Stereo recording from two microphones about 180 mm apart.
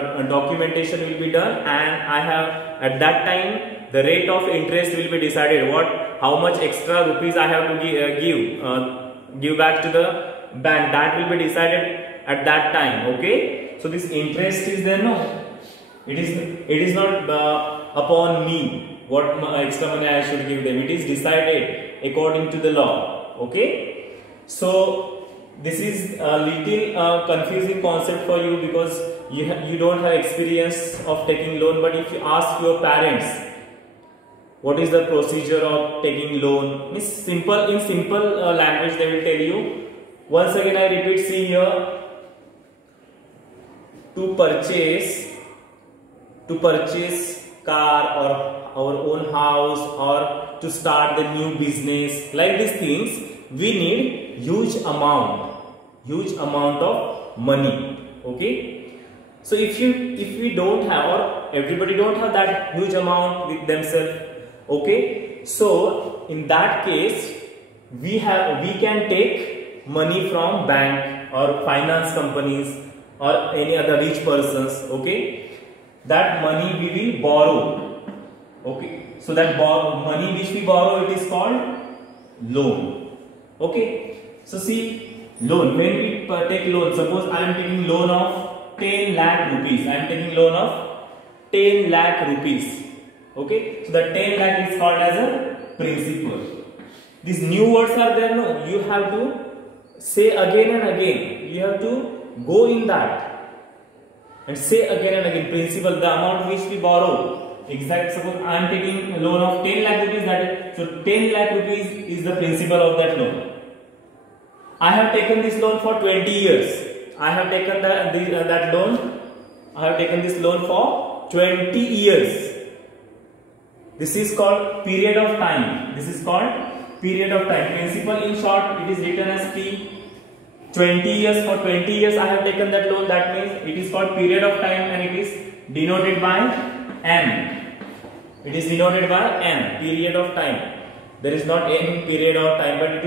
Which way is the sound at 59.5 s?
20° left (ahead or behind).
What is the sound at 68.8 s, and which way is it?
A man's voice, 25° left (ahead or behind).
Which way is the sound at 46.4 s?
20° left (ahead or behind).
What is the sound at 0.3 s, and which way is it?
A man's voice, 25° left (ahead or behind).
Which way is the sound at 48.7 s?
20° left (ahead or behind).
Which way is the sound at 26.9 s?
30° left (ahead or behind).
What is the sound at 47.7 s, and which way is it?
Mantra, 20° left (ahead or behind).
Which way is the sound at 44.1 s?
20° left (ahead or behind).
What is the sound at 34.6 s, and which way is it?
A man's voice, 25° left (ahead or behind).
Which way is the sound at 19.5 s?
30° left (ahead or behind).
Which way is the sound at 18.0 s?
25° left (ahead or behind).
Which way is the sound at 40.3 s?
25° left (ahead or behind).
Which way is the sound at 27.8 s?
30° left (ahead or behind).